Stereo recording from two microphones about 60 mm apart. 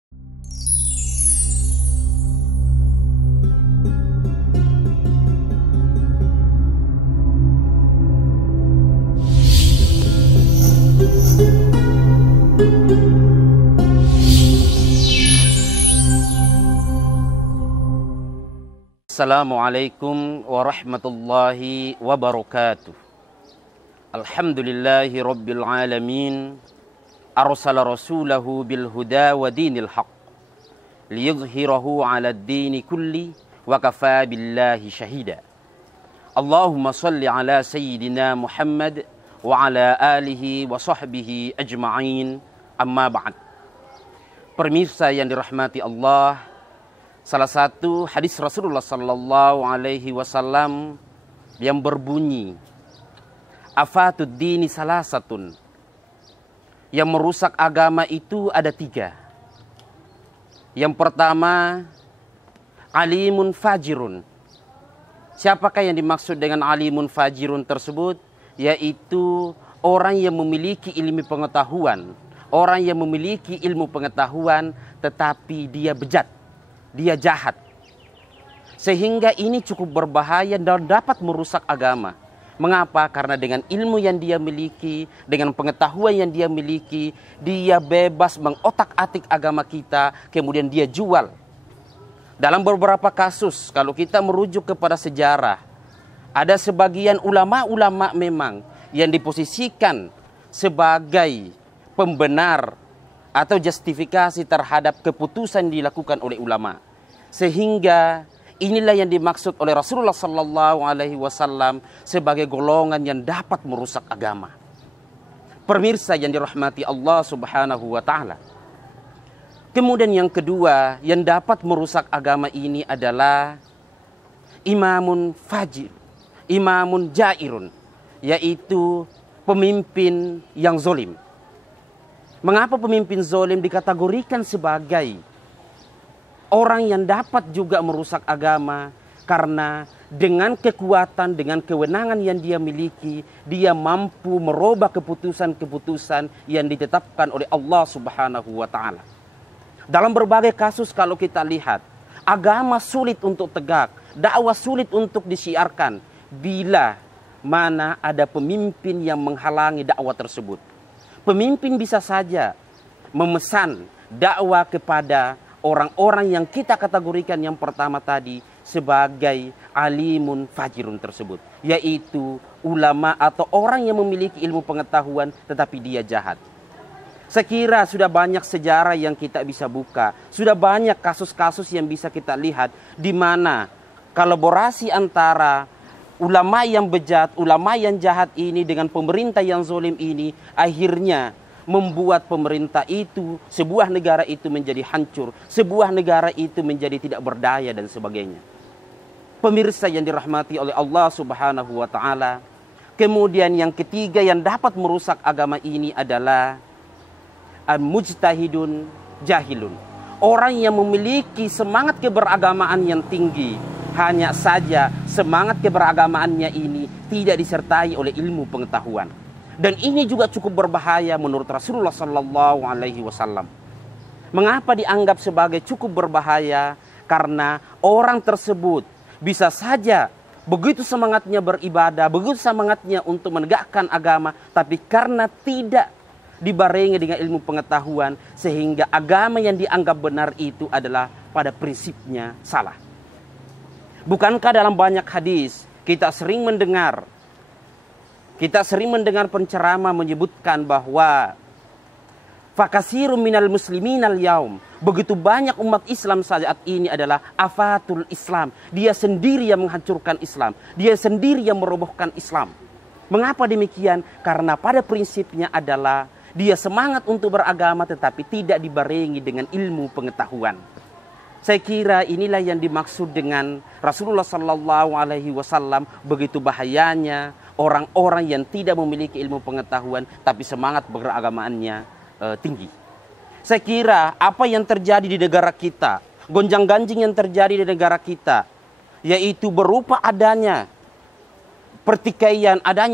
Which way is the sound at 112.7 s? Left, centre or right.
Centre.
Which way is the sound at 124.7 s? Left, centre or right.
Centre.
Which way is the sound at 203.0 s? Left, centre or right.
Right.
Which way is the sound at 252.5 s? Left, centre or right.
Right.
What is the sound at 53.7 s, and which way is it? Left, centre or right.
Speech, right.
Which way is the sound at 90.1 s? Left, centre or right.
Centre.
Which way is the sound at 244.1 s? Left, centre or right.
Right.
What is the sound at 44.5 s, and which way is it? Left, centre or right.
A man's voice, right.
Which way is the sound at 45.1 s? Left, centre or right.
Right.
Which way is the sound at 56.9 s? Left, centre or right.
Right.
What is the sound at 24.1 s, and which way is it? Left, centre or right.
A man's voice, right.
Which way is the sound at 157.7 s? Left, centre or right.
Right.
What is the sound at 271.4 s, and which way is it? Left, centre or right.
A man's voice, right.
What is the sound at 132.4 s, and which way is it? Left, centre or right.
A man's voice, right.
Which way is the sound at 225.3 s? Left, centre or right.
Right.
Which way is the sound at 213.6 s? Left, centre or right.
Right.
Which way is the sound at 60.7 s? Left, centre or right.
Right.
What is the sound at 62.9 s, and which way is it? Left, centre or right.
Speech, right.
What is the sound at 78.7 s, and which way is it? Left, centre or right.
A man's voice, right.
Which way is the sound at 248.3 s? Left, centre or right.
Right.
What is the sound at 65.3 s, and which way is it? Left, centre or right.
Speech, right.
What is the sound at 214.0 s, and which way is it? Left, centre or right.
Speech, right.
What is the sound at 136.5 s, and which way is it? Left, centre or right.
A man's voice, right.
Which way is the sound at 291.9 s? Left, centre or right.
Centre.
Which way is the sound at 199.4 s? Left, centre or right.
Right.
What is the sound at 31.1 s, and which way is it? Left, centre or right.
A man's voice, right.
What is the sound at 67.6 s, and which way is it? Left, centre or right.
A man's voice, right.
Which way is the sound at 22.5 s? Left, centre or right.
Right.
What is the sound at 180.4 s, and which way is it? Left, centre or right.
A man's voice, right.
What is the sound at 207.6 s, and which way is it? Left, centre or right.
Speech, right.